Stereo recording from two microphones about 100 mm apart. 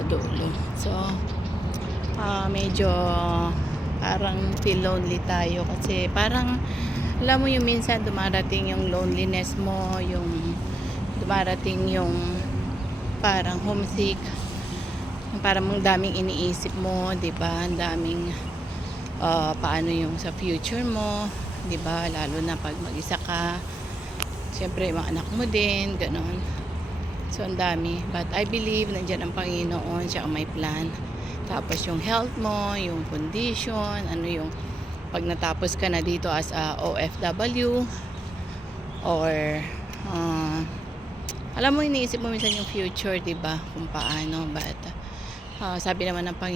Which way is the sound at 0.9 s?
80° left.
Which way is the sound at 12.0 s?
30° left (ahead or behind).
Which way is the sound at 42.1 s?
5° left (ahead or behind).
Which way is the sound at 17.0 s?
20° left (ahead or behind).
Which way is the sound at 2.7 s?
20° left (ahead or behind).